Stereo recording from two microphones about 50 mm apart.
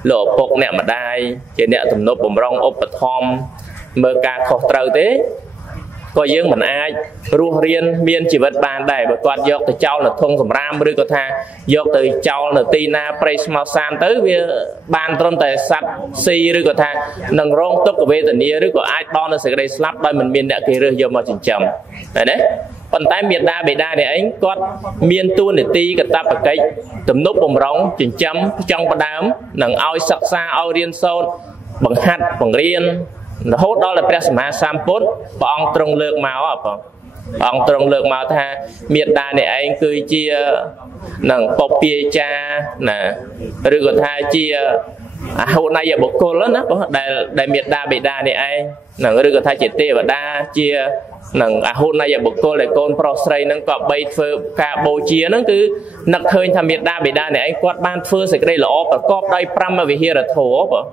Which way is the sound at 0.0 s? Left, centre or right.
Right.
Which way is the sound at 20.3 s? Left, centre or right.
Right.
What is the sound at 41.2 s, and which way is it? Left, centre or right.
A man's voice, right.